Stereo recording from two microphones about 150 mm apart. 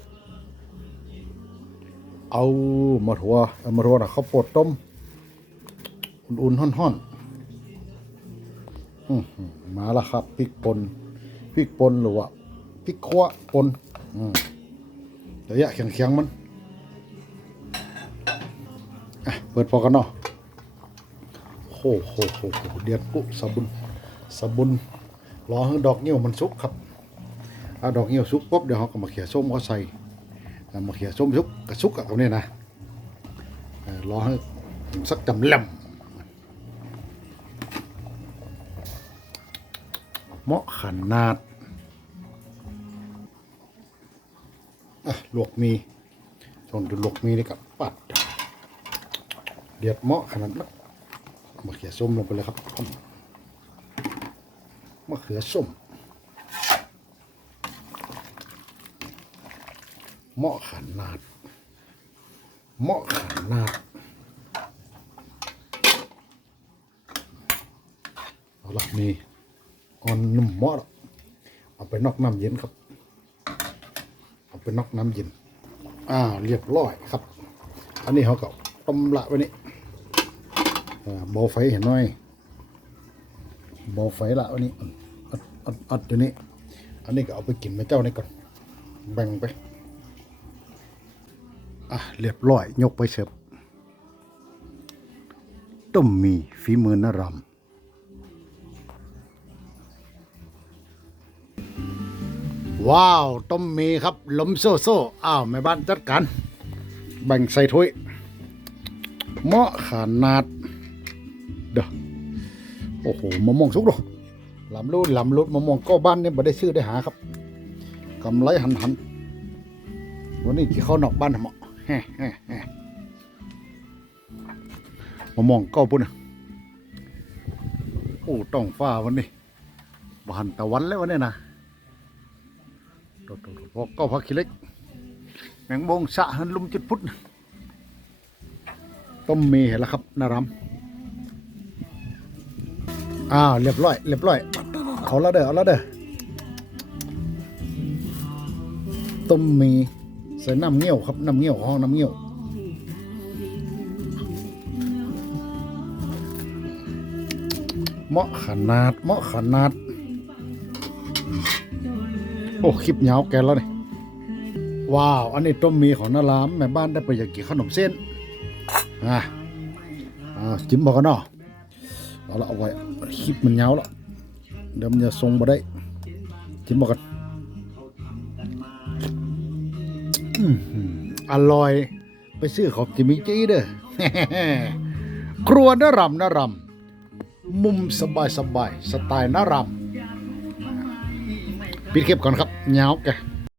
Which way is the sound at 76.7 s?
20° right (ahead or behind).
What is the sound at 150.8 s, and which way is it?
Speech, 25° left (ahead or behind).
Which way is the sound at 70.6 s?
20° left (ahead or behind).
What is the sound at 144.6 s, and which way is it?
Music, 15° left (ahead or behind).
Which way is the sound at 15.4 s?
Centre (ahead or behind).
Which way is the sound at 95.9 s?
Centre (ahead or behind).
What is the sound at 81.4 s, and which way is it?
Speech, 25° left (ahead or behind).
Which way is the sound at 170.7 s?
30° right (ahead or behind).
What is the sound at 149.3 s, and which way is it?
Speech, 35° left (ahead or behind).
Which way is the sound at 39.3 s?
10° left (ahead or behind).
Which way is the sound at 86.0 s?
20° left (ahead or behind).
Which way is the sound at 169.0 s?
Centre (ahead or behind).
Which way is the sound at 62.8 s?
5° right (ahead or behind).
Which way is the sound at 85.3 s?
40° left (ahead or behind).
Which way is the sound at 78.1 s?
10° left (ahead or behind).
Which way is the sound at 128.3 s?
5° left (ahead or behind).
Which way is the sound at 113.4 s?
25° right (ahead or behind).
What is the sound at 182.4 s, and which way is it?
Speech, 20° left (ahead or behind).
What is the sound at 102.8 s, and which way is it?
Speech, centre (ahead or behind).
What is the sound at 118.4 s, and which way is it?
Speech, 5° right (ahead or behind).